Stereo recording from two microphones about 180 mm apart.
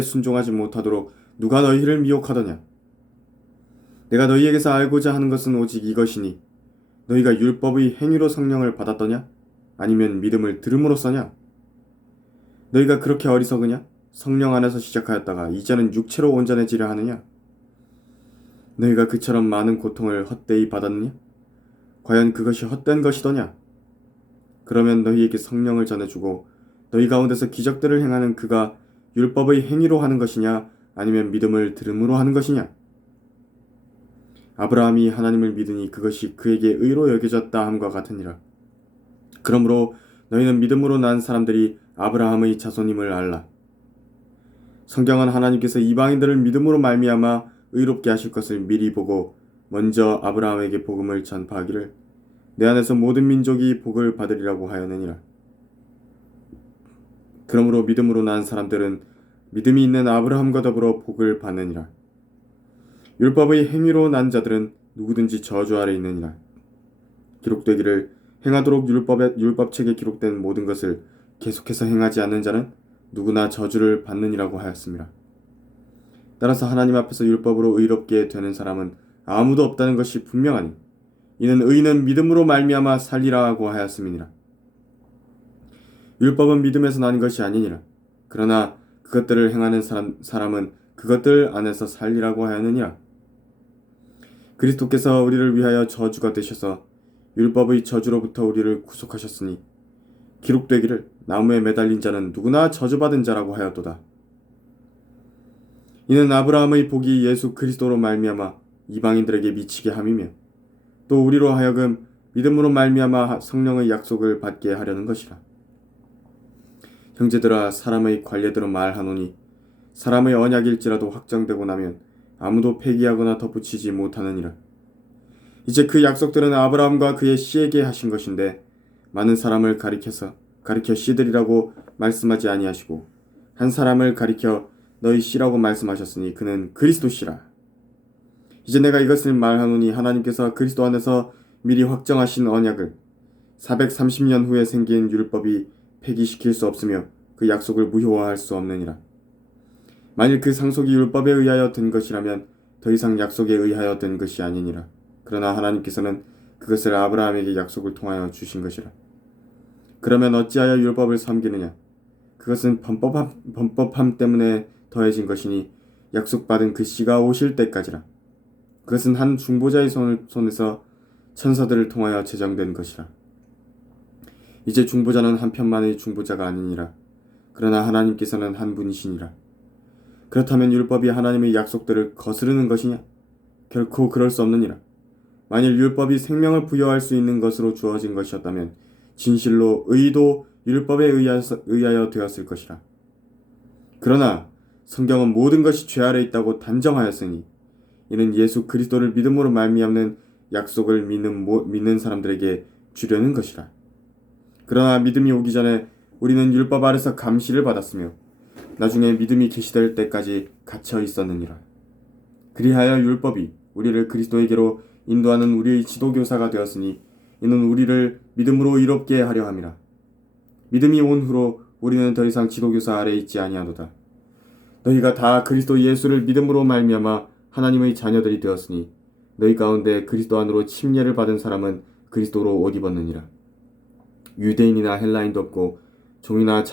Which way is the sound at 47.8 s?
10° left (ahead or behind).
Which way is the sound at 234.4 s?
20° left (ahead or behind).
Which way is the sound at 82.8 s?
10° left (ahead or behind).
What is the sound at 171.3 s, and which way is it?
Speech, 15° left (ahead or behind).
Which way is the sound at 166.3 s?
15° left (ahead or behind).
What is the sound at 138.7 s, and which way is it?
Speech, 15° left (ahead or behind).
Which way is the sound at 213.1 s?
15° left (ahead or behind).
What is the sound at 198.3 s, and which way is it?
Speech, 15° left (ahead or behind).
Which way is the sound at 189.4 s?
15° left (ahead or behind).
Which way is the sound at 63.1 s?
10° left (ahead or behind).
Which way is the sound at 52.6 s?
10° left (ahead or behind).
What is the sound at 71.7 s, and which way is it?
Speech, 15° left (ahead or behind).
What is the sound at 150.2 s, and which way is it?
Speech, 10° left (ahead or behind).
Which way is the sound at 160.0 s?
10° left (ahead or behind).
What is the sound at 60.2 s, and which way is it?
Speech, 10° left (ahead or behind).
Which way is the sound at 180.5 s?
15° left (ahead or behind).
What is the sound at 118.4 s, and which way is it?
Speech, 15° left (ahead or behind).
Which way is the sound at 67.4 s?
10° left (ahead or behind).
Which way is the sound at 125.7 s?
15° left (ahead or behind).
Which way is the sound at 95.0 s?
15° left (ahead or behind).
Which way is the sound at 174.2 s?
15° left (ahead or behind).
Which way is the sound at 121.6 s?
15° left (ahead or behind).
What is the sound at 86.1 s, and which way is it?
Speech, 10° left (ahead or behind).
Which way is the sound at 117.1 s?
15° left (ahead or behind).